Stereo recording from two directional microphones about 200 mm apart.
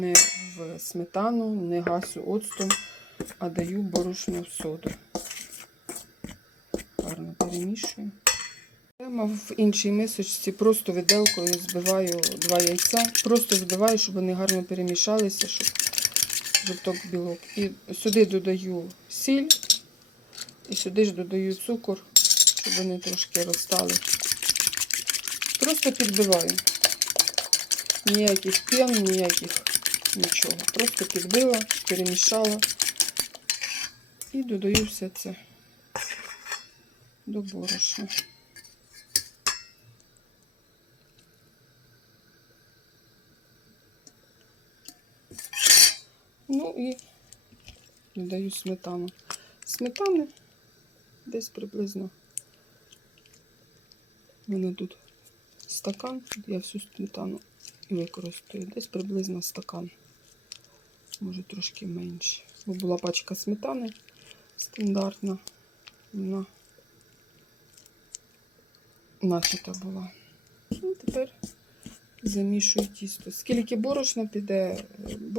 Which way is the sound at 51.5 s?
5° right (ahead or behind).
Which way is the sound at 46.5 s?
10° right (ahead or behind).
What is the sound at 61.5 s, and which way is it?
Speech, 10° right (ahead or behind).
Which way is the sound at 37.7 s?
Centre (ahead or behind).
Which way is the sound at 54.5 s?
10° right (ahead or behind).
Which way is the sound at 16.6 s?
5° right (ahead or behind).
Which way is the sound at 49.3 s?
5° right (ahead or behind).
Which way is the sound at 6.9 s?
30° left (ahead or behind).